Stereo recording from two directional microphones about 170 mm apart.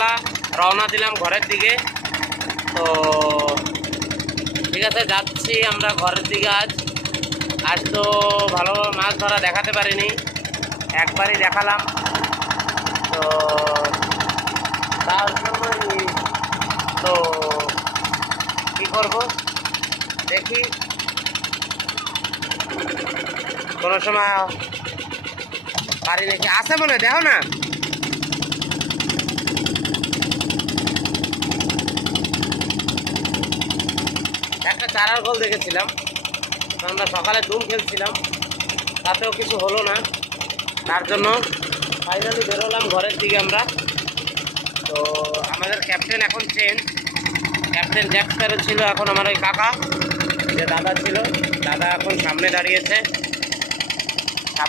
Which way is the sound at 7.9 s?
30° right (ahead or behind).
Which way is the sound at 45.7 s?
Centre (ahead or behind).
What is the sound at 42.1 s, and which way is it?
Speech, 35° left (ahead or behind).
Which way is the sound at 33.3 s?
30° left (ahead or behind).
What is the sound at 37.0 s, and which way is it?
Speech, 35° left (ahead or behind).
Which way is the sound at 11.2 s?
15° left (ahead or behind).